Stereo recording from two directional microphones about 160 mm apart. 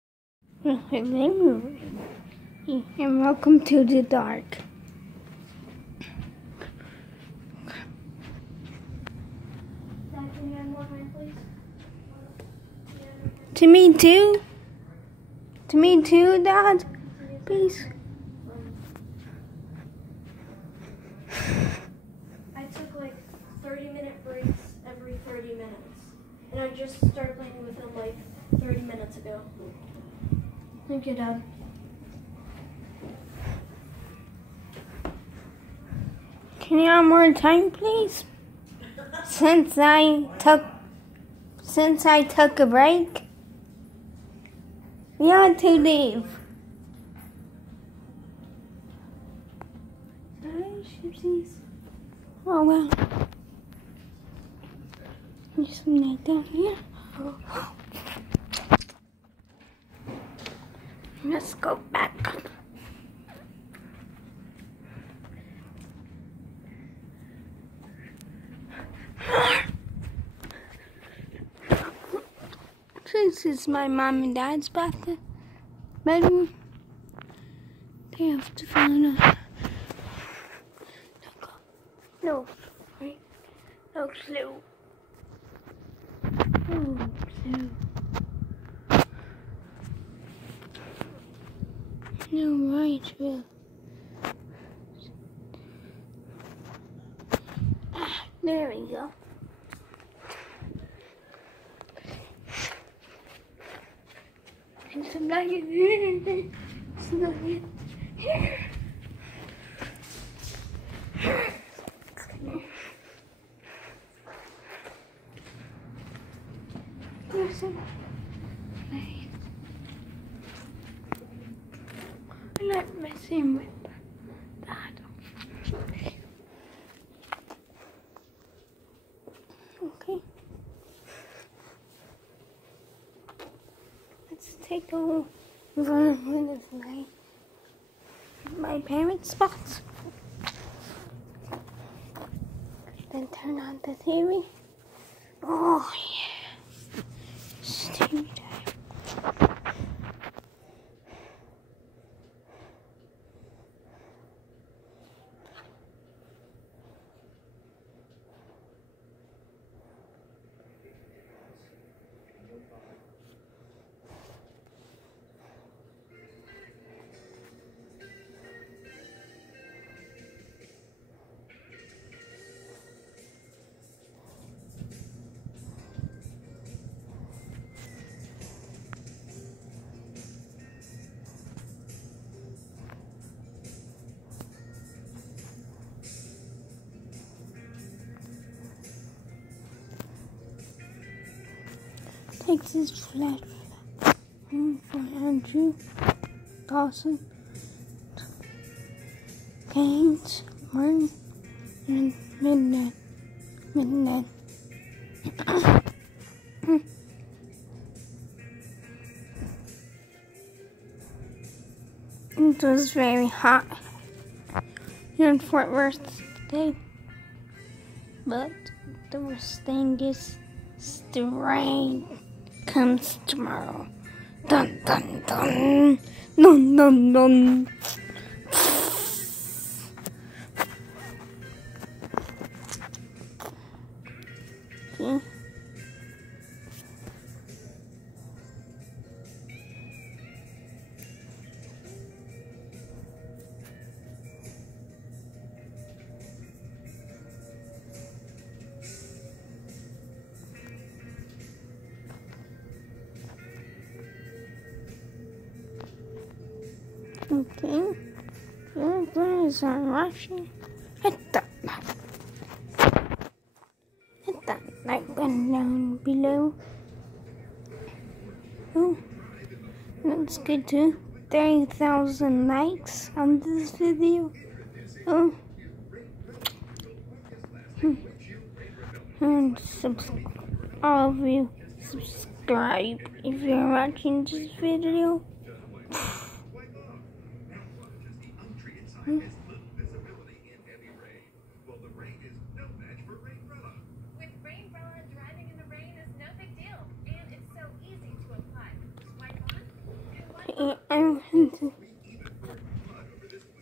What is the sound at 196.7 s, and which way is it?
A child's voice, 20° left (ahead or behind).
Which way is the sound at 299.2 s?
10° left (ahead or behind).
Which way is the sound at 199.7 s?
25° left (ahead or behind).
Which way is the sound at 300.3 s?
10° left (ahead or behind).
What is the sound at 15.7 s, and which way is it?
A woman's voice, 5° left (ahead or behind).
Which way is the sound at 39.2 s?
Centre (ahead or behind).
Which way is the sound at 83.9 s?
Centre (ahead or behind).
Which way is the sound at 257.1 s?
10° right (ahead or behind).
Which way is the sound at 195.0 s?
25° left (ahead or behind).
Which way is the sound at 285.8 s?
15° left (ahead or behind).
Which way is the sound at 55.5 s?
30° right (ahead or behind).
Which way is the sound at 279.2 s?
10° left (ahead or behind).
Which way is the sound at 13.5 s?
55° right (ahead or behind).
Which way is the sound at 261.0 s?
Centre (ahead or behind).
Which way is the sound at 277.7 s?
5° left (ahead or behind).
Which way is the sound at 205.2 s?
25° left (ahead or behind).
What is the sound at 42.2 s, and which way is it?
A woman's voice, 5° left (ahead or behind).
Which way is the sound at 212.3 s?
10° left (ahead or behind).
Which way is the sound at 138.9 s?
Centre (ahead or behind).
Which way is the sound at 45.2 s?
25° right (ahead or behind).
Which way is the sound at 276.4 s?
5° left (ahead or behind).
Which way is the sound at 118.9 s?
5° right (ahead or behind).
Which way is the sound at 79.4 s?
Centre (ahead or behind).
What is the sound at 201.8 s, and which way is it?
Music, 25° left (ahead or behind).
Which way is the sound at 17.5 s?
5° left (ahead or behind).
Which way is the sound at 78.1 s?
35° left (ahead or behind).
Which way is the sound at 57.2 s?
20° right (ahead or behind).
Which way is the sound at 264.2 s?
Centre (ahead or behind).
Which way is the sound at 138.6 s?
15° right (ahead or behind).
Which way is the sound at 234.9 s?
Centre (ahead or behind).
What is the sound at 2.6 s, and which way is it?
A woman's voice, 5° right (ahead or behind).